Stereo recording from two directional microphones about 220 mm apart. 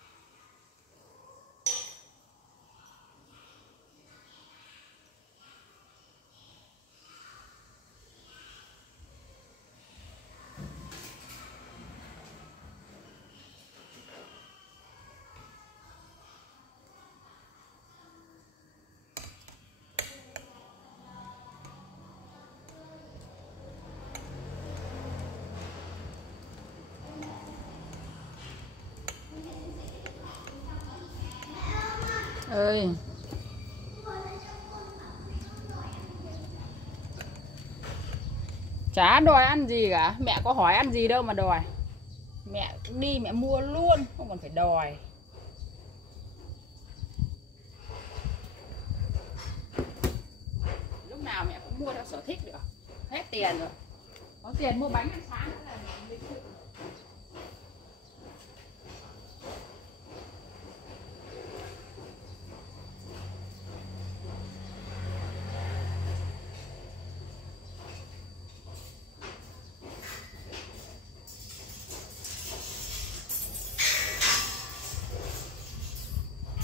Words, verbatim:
ơi. Chả đòi ăn gì cả. Mẹ có hỏi ăn gì đâu mà đòi. Mẹ đi mẹ mua luôn, không còn phải đòi. Lúc nào mẹ cũng mua theo sở thích được. Hết tiền rồi. Có tiền mua bánh ăn sáng là lịch sự.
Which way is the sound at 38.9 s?
5° right (ahead or behind).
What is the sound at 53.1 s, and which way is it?
A woman's voice, 30° left (ahead or behind).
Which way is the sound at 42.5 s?
35° right (ahead or behind).